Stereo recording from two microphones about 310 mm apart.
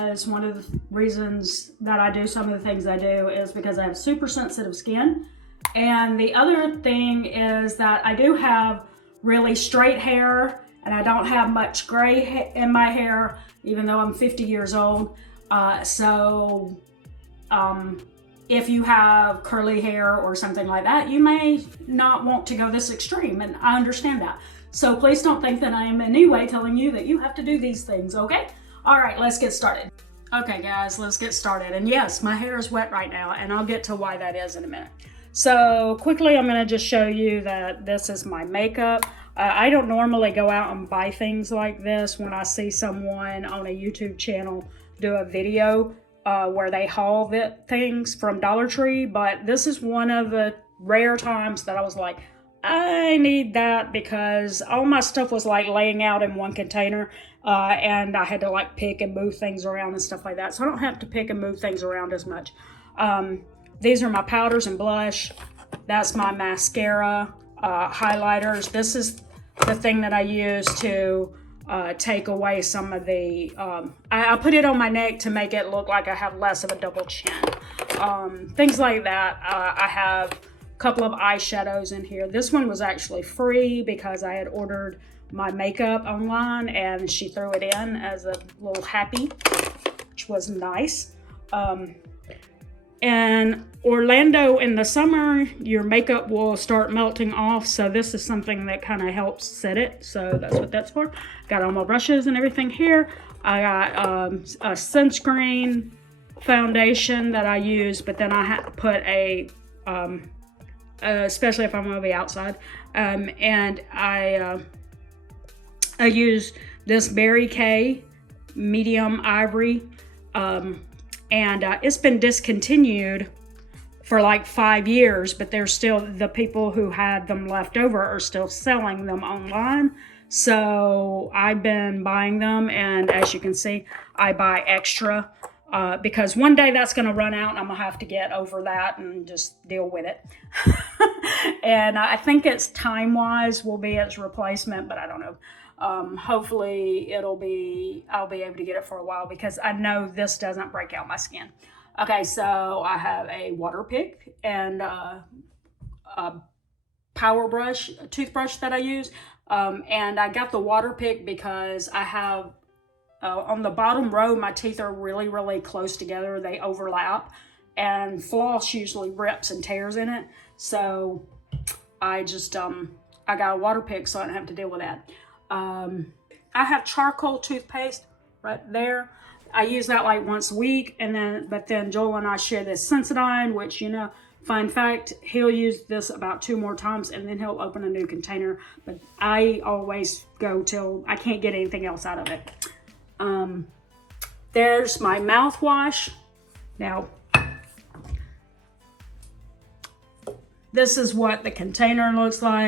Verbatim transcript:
It's one of the reasons that I do some of the things I do is because I have super sensitive skin. And the other thing is that I do have really straight hair and I don't have much gray in my hair, even though I'm fifty years old. Uh, so um, if you have curly hair or something like that, you may not want to go this extreme, and I understand that. So please don't think that I am in any way telling you that you have to do these things, okay? All right, let's get started. Okay guys, let's get started. And yes, my hair is wet right now, and I'll get to why that is in a minute. So quickly, I'm gonna just show you that this is my makeup. Uh, I don't normally go out and buy things like this when I see someone on a YouTube channel do a video uh, where they haul the things from Dollar Tree, but this is one of the rare times that I was like, I need that, because all my stuff was like laying out in one container uh, and I had to like pick and move things around and stuff like that. So I don't have to pick and move things around as much. Um, these are my powders and blush. That's my mascara, uh, highlighters. This is the thing that I use to uh, take away some of the, um, I, I put it on my neck to make it look like I have less of a double chin. Um, things like that. Uh, I have couple of eyeshadows in here. This one was actually free because I had ordered my makeup online and she threw it in as a little happy, which was nice. Um, in Orlando in the summer, your makeup will start melting off, so this is something that kind of helps set it, so that's what that's for. Got all my brushes and everything here. I got um, a sunscreen foundation that I use, but then I had to put a um, Uh, especially if I'm going to be outside. Um, and I uh, I use this Mary Kay medium ivory, um, and uh, it's been discontinued for like five years, but there's still, the people who had them left over are still selling them online. So I've been buying them, and as you can see, I buy extra Uh, because one day that's going to run out and I'm going to have to get over that and just deal with it. And I think it's time-wise will be its replacement, but I don't know. Um, hopefully it'll be, I'll be able to get it for a while because I know this doesn't break out my skin. Okay, so I have a water pick and uh, a power brush, a toothbrush that I use. Um, and I got the water pick because I have Uh, on the bottom row, my teeth are really, really close together. They overlap, and floss usually rips and tears in it. So I just, um, I got a water pick so I don't have to deal with that. Um, I have charcoal toothpaste right there. I use that like once a week, and then, but then Joel and I share this Sensodyne, which, you know, fun fact, he'll use this about two more times and then he'll open a new container. But I always go till I can't get anything else out of it. Um, there's my mouthwash. Now, this is what the container looks like.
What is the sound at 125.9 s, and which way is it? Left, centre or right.
Speech, centre.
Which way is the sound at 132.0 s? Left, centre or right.
Centre.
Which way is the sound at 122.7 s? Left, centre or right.
Centre.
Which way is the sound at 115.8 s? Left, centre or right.
Centre.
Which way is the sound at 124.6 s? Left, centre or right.
Centre.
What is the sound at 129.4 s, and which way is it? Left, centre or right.
Speech, left.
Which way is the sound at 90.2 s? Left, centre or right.
Centre.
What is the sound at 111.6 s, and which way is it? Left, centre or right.
Speech, centre.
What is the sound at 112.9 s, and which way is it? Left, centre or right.
Speech, centre.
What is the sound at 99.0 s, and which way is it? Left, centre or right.
Speech, centre.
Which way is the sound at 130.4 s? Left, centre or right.
Centre.